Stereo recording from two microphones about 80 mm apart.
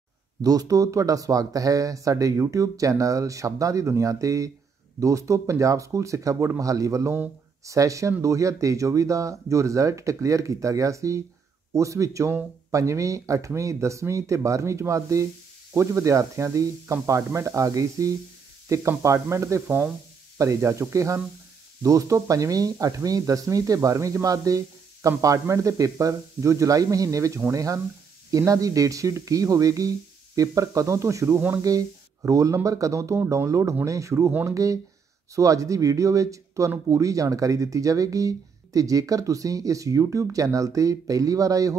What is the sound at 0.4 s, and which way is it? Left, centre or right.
Speech, right.